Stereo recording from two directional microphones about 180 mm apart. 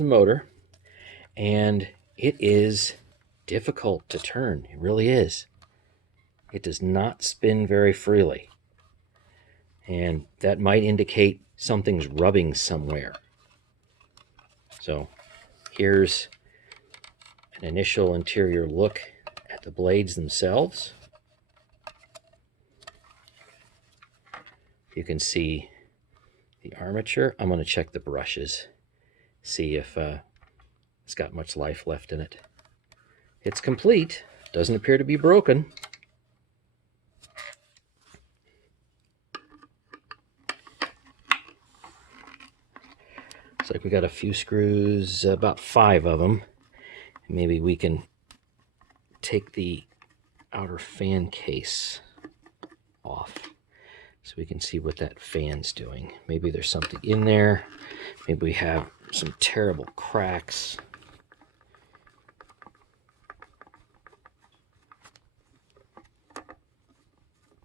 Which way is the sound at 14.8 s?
50° right (ahead or behind).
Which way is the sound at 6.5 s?
45° right (ahead or behind).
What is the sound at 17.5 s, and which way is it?
Speech, 40° right (ahead or behind).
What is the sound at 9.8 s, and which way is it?
Speech, 50° right (ahead or behind).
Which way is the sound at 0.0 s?
45° right (ahead or behind).